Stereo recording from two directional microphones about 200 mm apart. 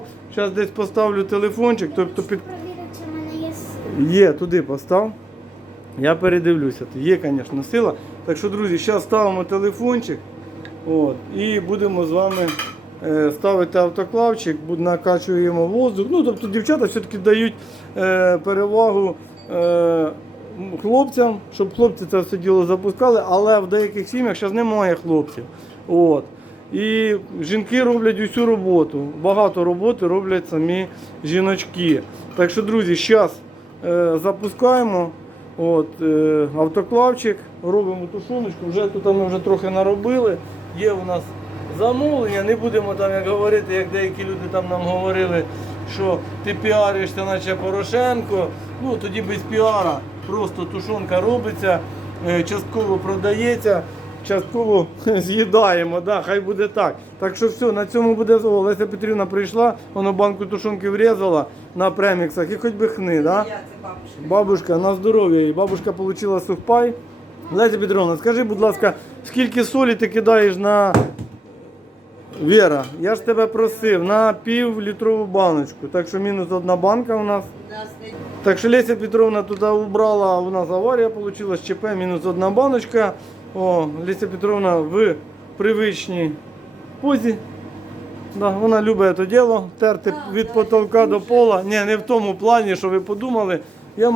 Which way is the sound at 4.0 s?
15° left (ahead or behind).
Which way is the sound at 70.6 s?
10° left (ahead or behind).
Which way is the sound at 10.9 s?
30° right (ahead or behind).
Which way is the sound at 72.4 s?
20° left (ahead or behind).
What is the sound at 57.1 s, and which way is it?
A man's voice, 15° left (ahead or behind).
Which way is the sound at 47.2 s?
Centre (ahead or behind).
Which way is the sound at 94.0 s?
15° left (ahead or behind).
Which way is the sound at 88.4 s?
5° left (ahead or behind).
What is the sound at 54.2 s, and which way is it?
A man's voice, 10° left (ahead or behind).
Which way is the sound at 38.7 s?
20° left (ahead or behind).